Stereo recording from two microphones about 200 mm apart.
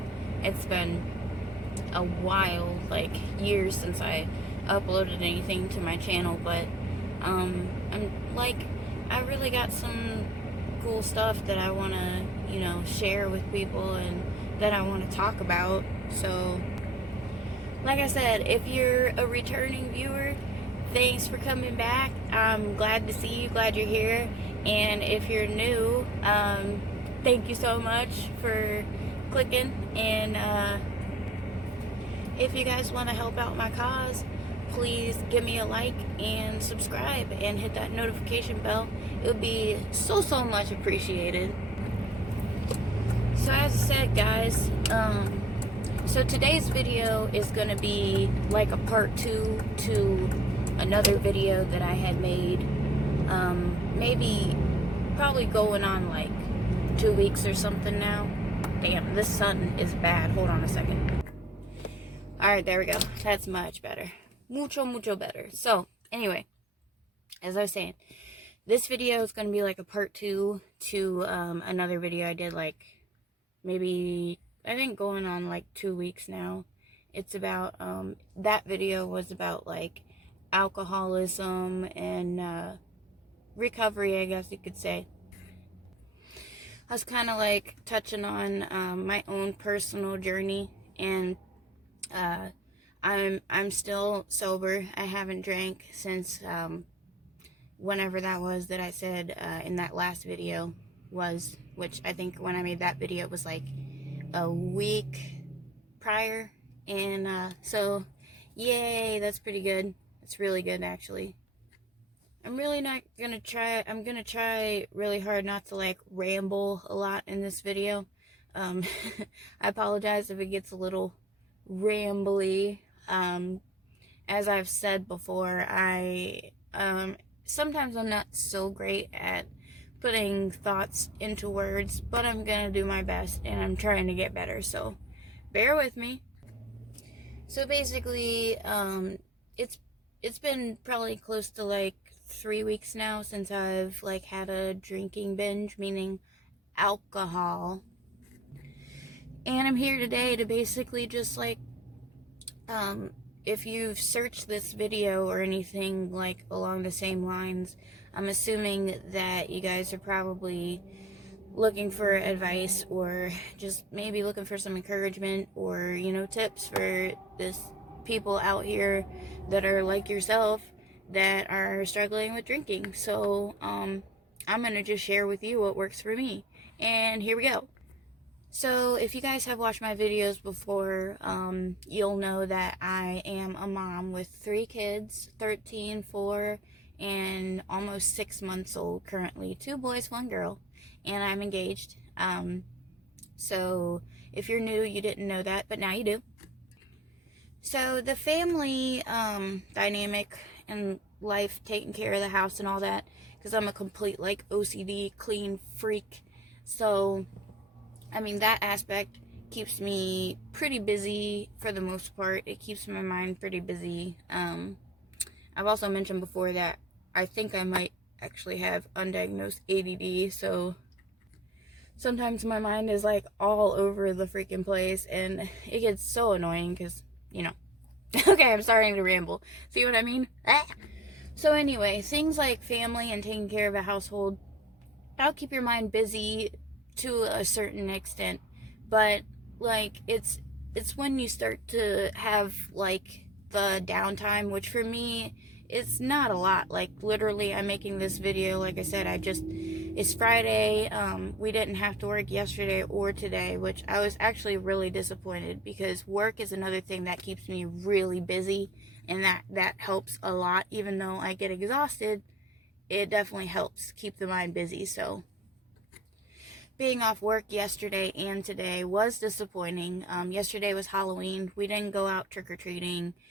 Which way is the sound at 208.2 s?
15° right (ahead or behind).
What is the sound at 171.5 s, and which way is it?
Speech, 15° right (ahead or behind).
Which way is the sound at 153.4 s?
15° right (ahead or behind).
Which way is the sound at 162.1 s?
15° right (ahead or behind).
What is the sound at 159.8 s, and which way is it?
Speech, 15° right (ahead or behind).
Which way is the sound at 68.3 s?
10° right (ahead or behind).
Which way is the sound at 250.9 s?
15° right (ahead or behind).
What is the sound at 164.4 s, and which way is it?
Speech, 15° right (ahead or behind).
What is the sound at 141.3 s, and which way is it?
Speech, 15° right (ahead or behind).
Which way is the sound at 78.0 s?
10° right (ahead or behind).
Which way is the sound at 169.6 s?
15° right (ahead or behind).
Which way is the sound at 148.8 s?
15° right (ahead or behind).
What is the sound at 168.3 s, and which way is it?
Speech, 15° right (ahead or behind).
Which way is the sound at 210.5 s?
15° right (ahead or behind).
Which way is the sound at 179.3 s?
15° right (ahead or behind).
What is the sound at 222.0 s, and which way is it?
A woman's voice, 15° right (ahead or behind).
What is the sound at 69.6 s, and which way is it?
Speech, 5° right (ahead or behind).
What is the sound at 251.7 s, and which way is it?
Speech, 40° left (ahead or behind).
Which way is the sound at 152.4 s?
15° right (ahead or behind).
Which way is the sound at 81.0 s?
10° right (ahead or behind).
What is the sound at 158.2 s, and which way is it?
Speech, 15° right (ahead or behind).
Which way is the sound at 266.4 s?
20° right (ahead or behind).